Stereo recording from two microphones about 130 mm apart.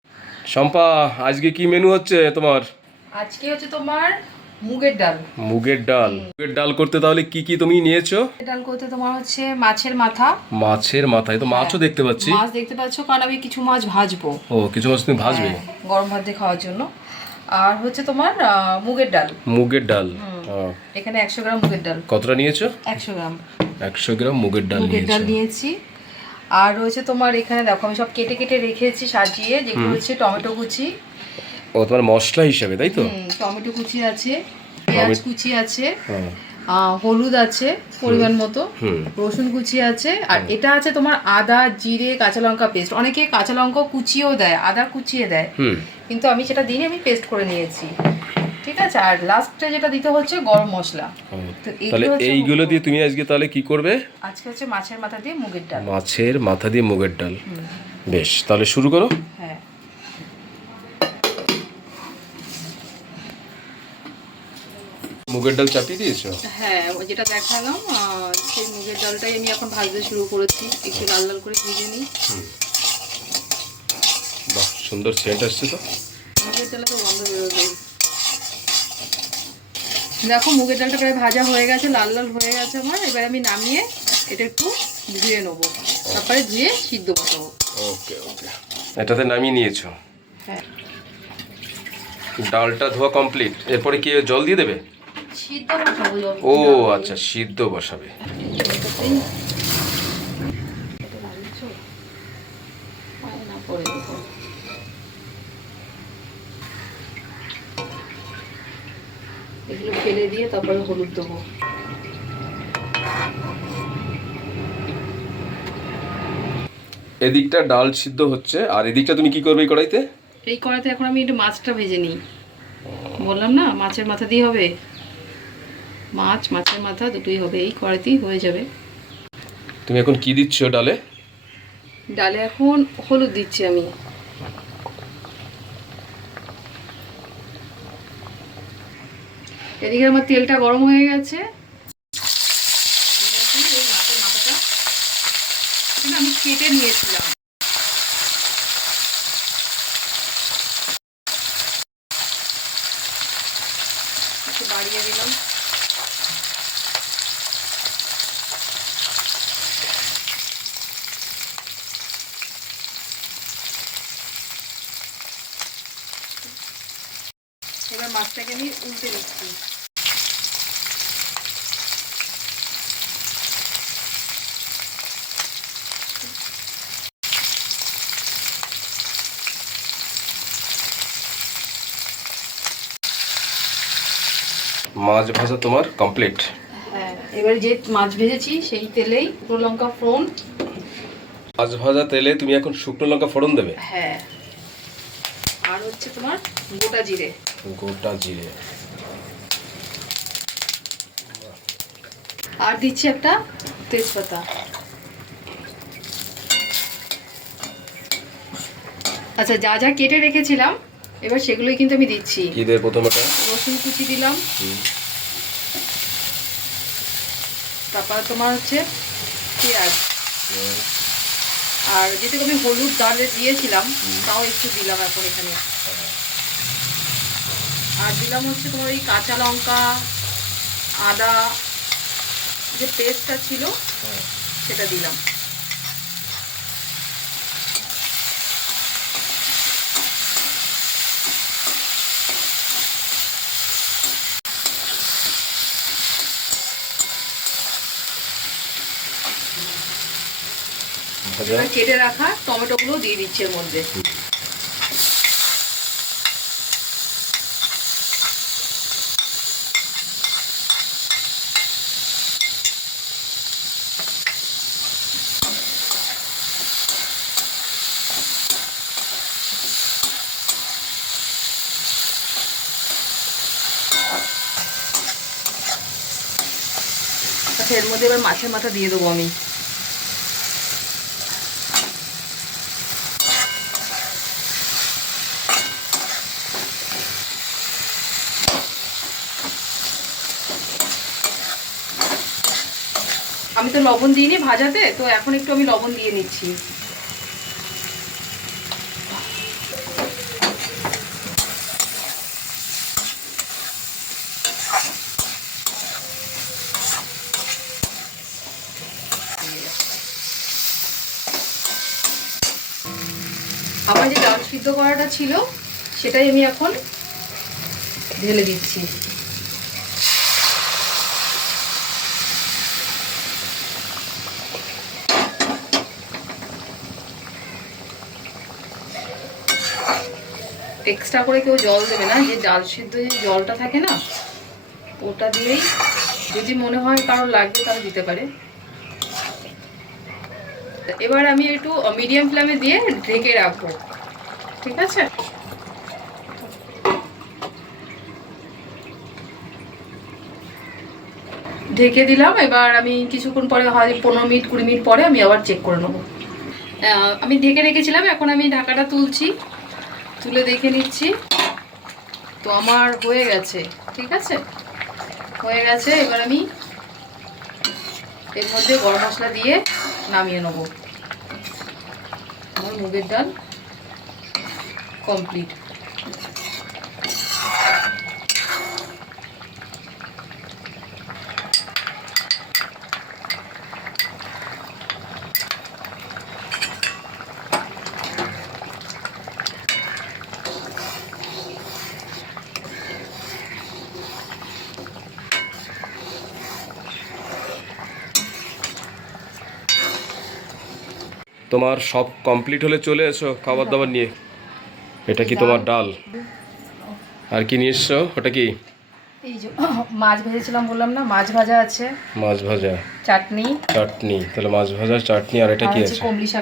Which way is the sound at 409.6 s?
30° left (ahead or behind).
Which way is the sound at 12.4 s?
50° left (ahead or behind).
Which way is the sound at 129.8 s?
Centre (ahead or behind).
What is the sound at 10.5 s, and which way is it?
Speech, 5° left (ahead or behind).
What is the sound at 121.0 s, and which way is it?
Speech, 90° right.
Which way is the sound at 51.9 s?
5° left (ahead or behind).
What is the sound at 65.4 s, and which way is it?
Speech, centre (ahead or behind).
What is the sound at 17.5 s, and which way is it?
Speech, 20° left (ahead or behind).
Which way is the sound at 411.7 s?
Centre (ahead or behind).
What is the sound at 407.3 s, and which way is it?
Speech, 5° right (ahead or behind).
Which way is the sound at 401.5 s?
5° right (ahead or behind).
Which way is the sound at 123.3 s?
90° right.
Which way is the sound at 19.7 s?
5° left (ahead or behind).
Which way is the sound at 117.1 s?
20° left (ahead or behind).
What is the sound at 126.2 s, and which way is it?
Speech, 90° right.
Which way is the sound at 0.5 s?
5° left (ahead or behind).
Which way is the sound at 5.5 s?
10° left (ahead or behind).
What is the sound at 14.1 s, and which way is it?
Speech, centre (ahead or behind).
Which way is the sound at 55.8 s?
Centre (ahead or behind).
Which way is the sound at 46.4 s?
15° left (ahead or behind).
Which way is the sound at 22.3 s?
5° left (ahead or behind).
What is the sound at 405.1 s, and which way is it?
Speech, centre (ahead or behind).